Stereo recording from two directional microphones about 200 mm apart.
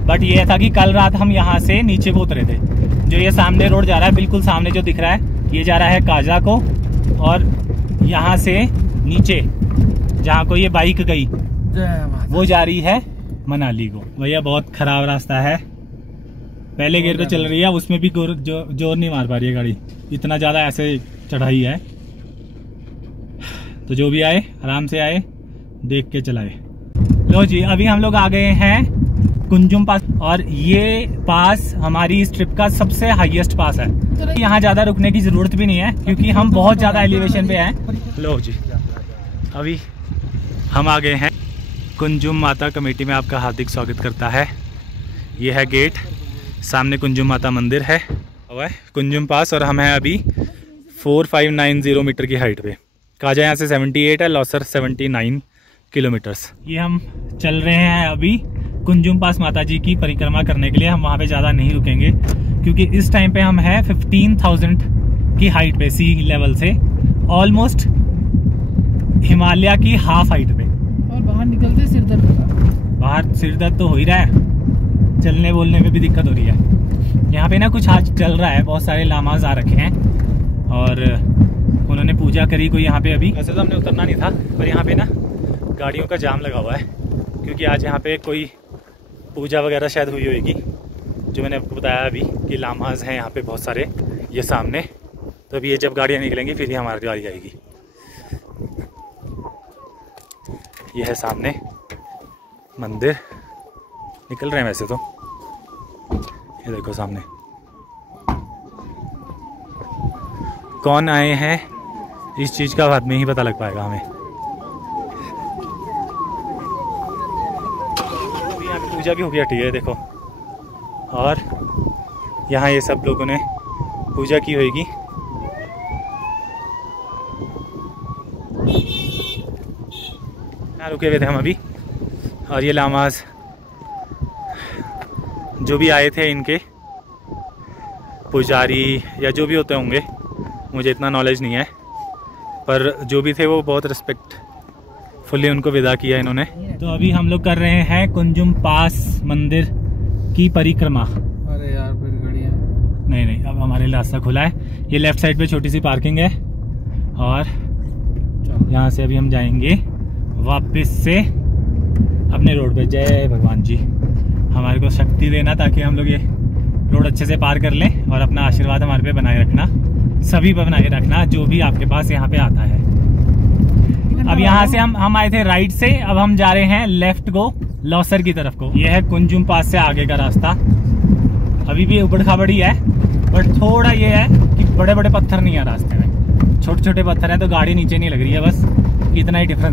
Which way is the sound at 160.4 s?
Centre (ahead or behind).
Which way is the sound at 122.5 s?
10° right (ahead or behind).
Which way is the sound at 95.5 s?
15° right (ahead or behind).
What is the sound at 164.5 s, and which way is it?
Speech, centre (ahead or behind).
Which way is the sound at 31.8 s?
5° right (ahead or behind).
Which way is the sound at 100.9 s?
5° right (ahead or behind).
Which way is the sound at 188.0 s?
10° right (ahead or behind).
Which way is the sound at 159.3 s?
10° left (ahead or behind).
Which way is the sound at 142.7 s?
10° right (ahead or behind).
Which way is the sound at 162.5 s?
40° left (ahead or behind).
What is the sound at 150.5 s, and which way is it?
Speech, 10° left (ahead or behind).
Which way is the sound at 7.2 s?
5° right (ahead or behind).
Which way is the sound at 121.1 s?
10° right (ahead or behind).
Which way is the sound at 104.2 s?
10° right (ahead or behind).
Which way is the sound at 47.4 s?
Centre (ahead or behind).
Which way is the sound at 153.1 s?
5° right (ahead or behind).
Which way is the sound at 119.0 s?
5° right (ahead or behind).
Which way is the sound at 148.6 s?
Centre (ahead or behind).